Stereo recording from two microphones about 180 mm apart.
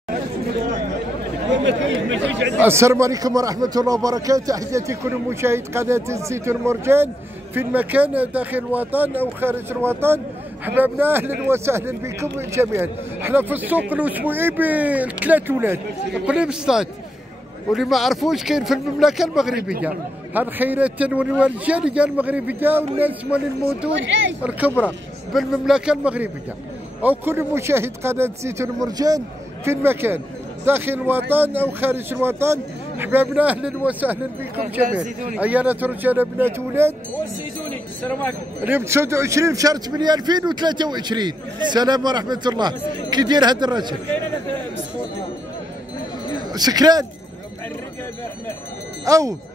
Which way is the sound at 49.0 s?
20° right (ahead or behind).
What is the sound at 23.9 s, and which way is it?
Speech, 90° right.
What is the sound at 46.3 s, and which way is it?
Speech, 20° right (ahead or behind).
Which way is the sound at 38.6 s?
10° right (ahead or behind).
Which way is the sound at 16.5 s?
5° right (ahead or behind).